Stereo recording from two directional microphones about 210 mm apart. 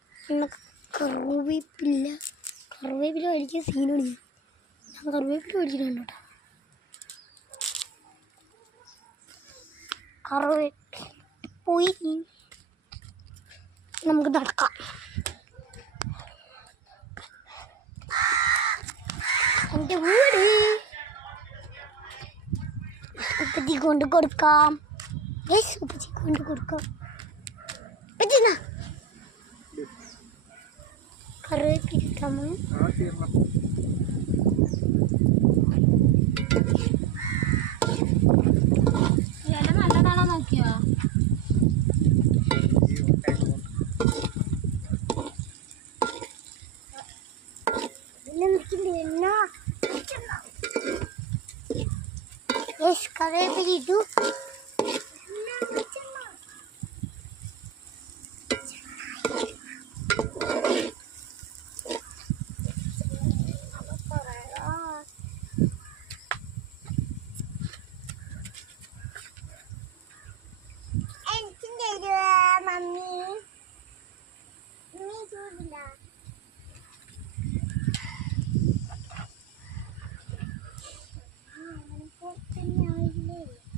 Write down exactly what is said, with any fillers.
നമുക്ക് കറിവേപ്പില കറിവേപ്പില കഴിക്കാൻ സീനോട് ഞാൻ ഞാൻ കറിവേപ്പില കഴിച്ചിട്ടുണ്ട് കേട്ടോ. കറിവേപ്പില പോയി നമുക്ക് നടക്കാം. എൻ്റെ വീട് ഉപ്പത്തി കൊണ്ട് കൊടുക്കാം. ഉപ്പത്തി കൊണ്ട് കൊടുക്കാം. പറ്റുന്ന കറിവേപ്പില ഇട്ടാമോ? ഇല നല്ലതാണോ നോക്കിയോ? കറിവേപ്പില ഇട്ടു.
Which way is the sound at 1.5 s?
40° left (ahead or behind).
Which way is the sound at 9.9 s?
5° right (ahead or behind).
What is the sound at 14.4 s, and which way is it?
Speech, 10° right (ahead or behind).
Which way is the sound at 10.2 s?
5° left (ahead or behind).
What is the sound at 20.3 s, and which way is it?
Speech, 15° left (ahead or behind).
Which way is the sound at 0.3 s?
35° left (ahead or behind).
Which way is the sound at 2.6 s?
20° left (ahead or behind).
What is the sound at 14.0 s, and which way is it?
Speech, 10° left (ahead or behind).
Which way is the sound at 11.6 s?
20° left (ahead or behind).